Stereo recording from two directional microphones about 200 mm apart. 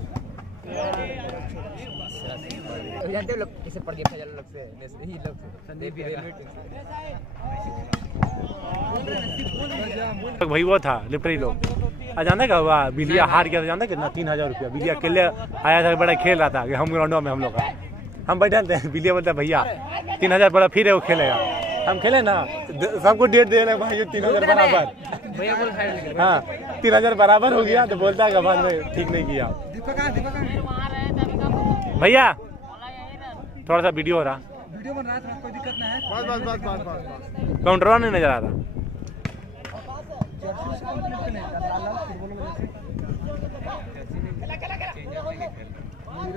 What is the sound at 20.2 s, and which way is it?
A man's voice, 5° right (ahead or behind).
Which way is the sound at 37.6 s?
Centre (ahead or behind).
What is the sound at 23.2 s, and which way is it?
Speech, 20° right (ahead or behind).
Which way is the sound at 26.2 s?
25° right (ahead or behind).